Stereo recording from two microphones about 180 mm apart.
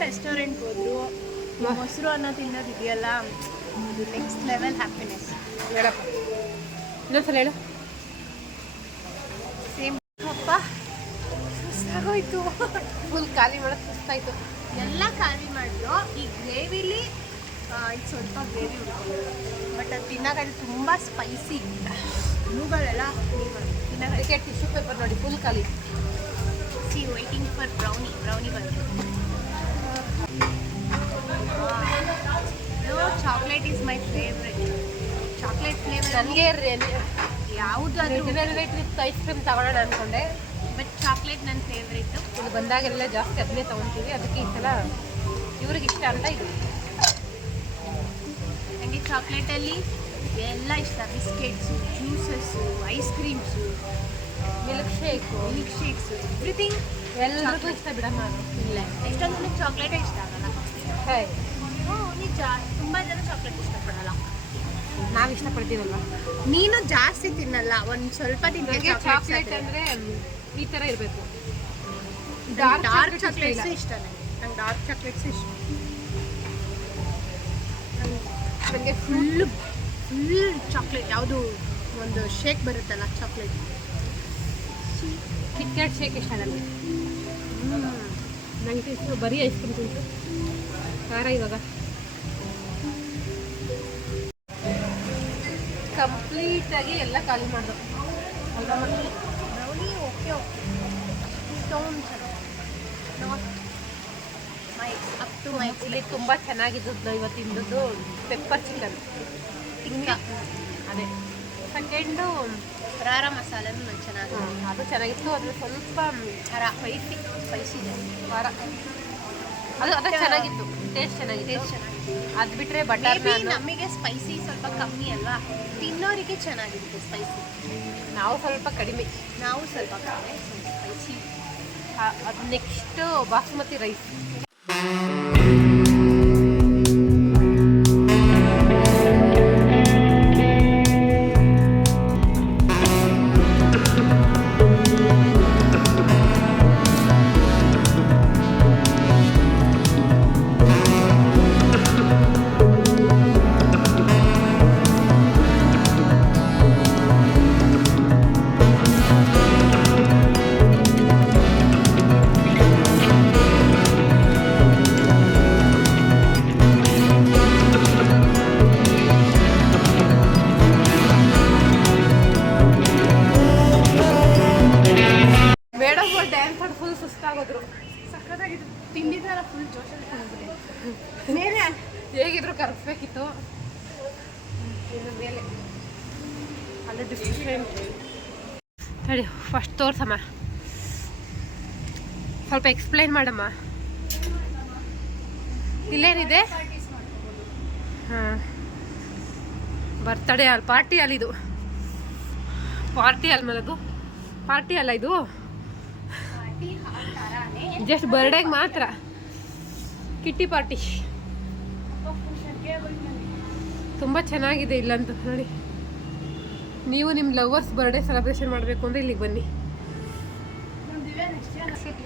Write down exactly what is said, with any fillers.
Restaurant ಹೋದ್ರು, ಮೊಸರು ಅನ್ನ ತಿನ್ನೋದು ಇದೆಯಲ್ಲ, ಅದು ನೆಕ್ಸ್ಟ್ ಲೆವೆಲ್ ಹ್ಯಾಪಿನೆಸ್. ಹೇಳಪ್ಪ ಇನ್ನೊಂದ್ಸಲ ಹೇಳು. ಸೇಮ್ ಅಪ್ಪ ಸುಸ್ತಾಗೋಯ್ತು, ಫುಲ್ ಖಾಲಿ ಮಾಡೋದು ಸುಸ್ತಾಯಿತು. ಎಲ್ಲ ಖಾಲಿ ಮಾಡಿದ್ರು. ಈ ಗ್ರೇವಿಲಿ ಇದು ಸ್ವಲ್ಪ ಗ್ರೇವಿ ಉಳ್ಕೊಂಡು, ಬಟ್ ಅದು ತಿನ್ನೋಕೆ ತುಂಬ ಸ್ಪೈಸಿ, ಮೂಗಳೆಲ್ಲ ತಿನ್ನೋಕೆ. ಟಿಶ್ಯೂ ಪೇಪರ್ ನೋಡಿ ಫುಲ್ ಖಾಲಿ. C waiting for brownie. Brownie ಬಂತು. Chocolate is my favourite. Chocolate flavour ನನಗೆ ಯಾವುದಾದ್ರೂ ಐಸ್ ಕ್ರೀಮ್ ತಗೊಳ್ಳೋಣ ಅಂದ್ಕೊಂಡೆ, ಬಟ್ ಚಾಕ್ಲೇಟ್ ನನ್ನ ಫೇವ್ರೇಟು. ಇಲ್ಲಿ ಬಂದಾಗೆಲ್ಲ ಜಾಸ್ತಿ ಅದನ್ನೇ ತೊಗೊತೀವಿ, ಅದಕ್ಕೆ ಈ ಸಲ ಇವ್ರಿಗೆ ಇಷ್ಟ ಅಂತ ಇದು. ನನಗೆ ಚಾಕ್ಲೇಟಲ್ಲಿ ಎಲ್ಲ ಇಷ್ಟ. Biscuits, juices, ice creams, milk shake milk shakes everything ಎಲ್ಲರಿಗೂ ಇಷ್ಟ ಬಿಡಮ್ಮ. ಇಲ್ಲ ಎಷ್ಟೊಂದು ಜನಕ್ಕೆ ಚಾಕ್ಲೇಟೇ ಇಷ್ಟ ಆಗಲ್ಲ. ಹೇ ನಿಜ, ತುಂಬ ಜನ ಚಾಕ್ಲೇಟ್ ಇಷ್ಟಪಡಲ್ಲ. ನಾವು ಇಷ್ಟಪಡ್ತೀವಲ್ವ. ನೀನು ಜಾಸ್ತಿ ತಿನ್ನಲ್ಲ, ಒಂದು ಸ್ವಲ್ಪ ತಿನ್ನಕ್ಕೆ. ಚಾಕ್ಲೇಟ್ ಅಂದರೆ ಈ ಥರ ಇರಬೇಕು. ಡಾರ್ಕ್ ಡಾರ್ಕ್ ಚಾಕ್ಲೇಟ್ಸು ಇಷ್ಟ ನನಗೆ. ನಂಗೆ ಡಾರ್ಕ್ ಚಾಕ್ಲೇಟ್ಸು ಇಷ್ಟ. ನನಗೆ ಫುಲ್ಲು ಫುಲ್ ಚಾಕ್ಲೇಟ್ ಯಾವುದು ಒಂದು ಶೇಕ್ ಬರುತ್ತಲ್ಲ ಚಾಕ್ಲೇಟ್, ಕಿಟ್ಕ್ಯಾಟ್ ಶೇಕ್ ಇಷ್ಟ ನನಗೆ. ನನಗೆ ಇಷ್ಟು ಬರೀ ಐಸ್ ಕ್ರೀಮ್ ತಿಂತು ಖಾರ. ಇವಾಗ ಕಂಪ್ಲೀಟಾಗಿ ಎಲ್ಲ ಖಾಲಿ ಮಾಡಿದ್ರು. Brownie okay okay stone not my up to my. ಇಲ್ಲಿ ತುಂಬ ಚೆನ್ನಾಗಿದ್ದು ಇವತ್ತಿಂದು ಪೆಪ್ಪರ್ ಚಿಕನ್ ಟಿಕ್ಕಾ, ಅದೇ. ಸೆಕೆಂಡು ರಾರಾ ಮಸಾಲೆನೂ ನಂಗೆ ಚೆನ್ನಾಗಿದೆ, ಅದು ಚೆನ್ನಾಗಿತ್ತು. ಅದ್ರ ಸ್ವಲ್ಪ ಖಾರ ಸ್ಪೈಸಿ ಸ್ಪೈಸಿ ಇದೆ ಖಾರ, ಅದು ಅದೇ ಚೆನ್ನಾಗಿತ್ತು. ಟೇಸ್ಟ್ ಚೆನ್ನಾಗಿದೆ, ಟೇಸ್ಟ್ ಚೆನ್ನಾಗಿದೆ. ಅದು ಬಿಟ್ಟರೆ ಬಟರ್ ನಮಗೆ ಸ್ಪೈಸಿ ಸ್ವಲ್ಪ ಕಮ್ಮಿ ಅಲ್ವಾ, ತಿನ್ನೋರಿಗೆ ಚೆನ್ನಾಗಿರುತ್ತೆ ಸ್ಪೈಸಿ. ನಾವು ಸ್ವಲ್ಪ ಕಡಿಮೆ, ನಾವು ಸ್ವಲ್ಪ ಕಡಿಮೆ ಸ್ಪೈಸಿ. ಅದು ನೆಕ್ಸ್ಟು ಬಾಸುಮತಿ ರೈಸ್. ಸಕ್ಕತ್ತಾಗಿತ್ತು. ತಿಂದಿದ್ದಾರ ಫುಲ್ ಜೋಶಲ್ಲಿ ತಿಂದ್ಬಿಟ್ಟೆ. ಮೇಲೆ ಹೇಗಿದ್ರು ಕರ್ಸ್ಬೇಕಿತ್ತು. ಇನ್ನು ಮೇಲೆ ಅಲ್ಲಿ ಡಿಫ್ರೆಂಟ್ ಸರಿ. ಫಸ್ಟ್ ತೋರ್ಸಮ್ಮ, ಸ್ವಲ್ಪ ಎಕ್ಸ್ಪ್ಲೈನ್ ಮಾಡಮ್ಮ. ಇಲ್ಲೇನಿದೆ? ಹಾಂ, ಬರ್ತಡೇ ಹಾಲ್, ಪಾರ್ಟಿ ಹಾಲ್. ಇದು ಪಾರ್ಟಿ ಹಾಲ್ ಮೇಲೆ, ಅದು ಪಾರ್ಟಿ ಅಲ್ಲ, ಇದು ಜಸ್ಟ್ ಬರ್ಡೇಗೆ ಮಾತ್ರ. ಕಿಟ್ಟಿ ಪಾರ್ಟಿ ತುಂಬ ಚೆನ್ನಾಗಿದೆ ಇಲ್ಲಂತೂ ನೋಡಿ. ನೀವು ನಿಮ್ಮ ಲವರ್ಸ್ ಬರ್ಡೇ ಸೆಲೆಬ್ರೇಷನ್ ಮಾಡಬೇಕು ಅಂದರೆ ಇಲ್ಲಿಗೆ ಬನ್ನಿ.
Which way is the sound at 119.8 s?
Centre (ahead or behind).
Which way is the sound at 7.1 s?
40° right (ahead or behind).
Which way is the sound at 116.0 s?
10° right (ahead or behind).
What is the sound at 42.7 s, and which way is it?
Speech, 5° right (ahead or behind).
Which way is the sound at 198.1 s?
20° left (ahead or behind).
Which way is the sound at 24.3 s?
15° right (ahead or behind).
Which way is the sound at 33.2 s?
Centre (ahead or behind).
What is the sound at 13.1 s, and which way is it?
A woman's voice, 15° right (ahead or behind).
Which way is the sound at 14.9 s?
10° right (ahead or behind).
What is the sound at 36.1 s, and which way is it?
Speech, 10° right (ahead or behind).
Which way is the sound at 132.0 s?
5° right (ahead or behind).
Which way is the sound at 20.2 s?
Centre (ahead or behind).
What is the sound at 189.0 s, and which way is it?
Speech, 5° left (ahead or behind).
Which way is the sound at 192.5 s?
20° left (ahead or behind).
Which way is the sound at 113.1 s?
Centre (ahead or behind).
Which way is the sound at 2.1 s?
10° left (ahead or behind).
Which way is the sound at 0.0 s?
5° left (ahead or behind).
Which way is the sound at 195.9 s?
15° left (ahead or behind).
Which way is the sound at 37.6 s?
5° left (ahead or behind).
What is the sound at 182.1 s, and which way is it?
A woman's voice, 5° right (ahead or behind).